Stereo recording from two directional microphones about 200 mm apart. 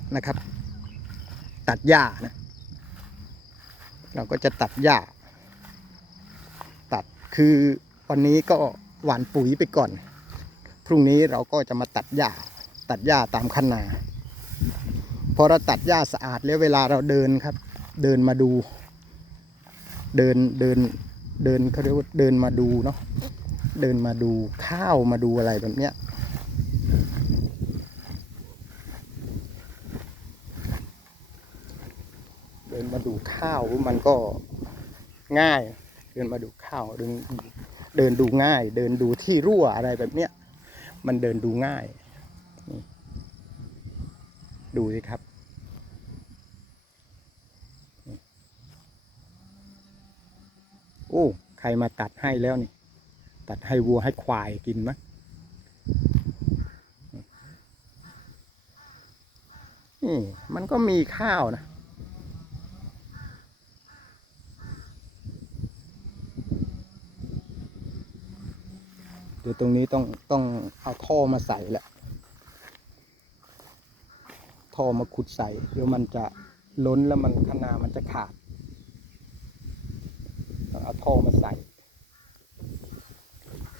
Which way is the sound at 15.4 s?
20° right (ahead or behind).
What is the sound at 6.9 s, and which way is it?
Speech, 15° right (ahead or behind).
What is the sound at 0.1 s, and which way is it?
Speech, 10° right (ahead or behind).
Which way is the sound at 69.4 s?
30° right (ahead or behind).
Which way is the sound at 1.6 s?
10° right (ahead or behind).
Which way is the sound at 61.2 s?
10° right (ahead or behind).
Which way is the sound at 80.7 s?
30° right (ahead or behind).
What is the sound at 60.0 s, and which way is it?
Cricket, 25° right (ahead or behind).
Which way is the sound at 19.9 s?
15° right (ahead or behind).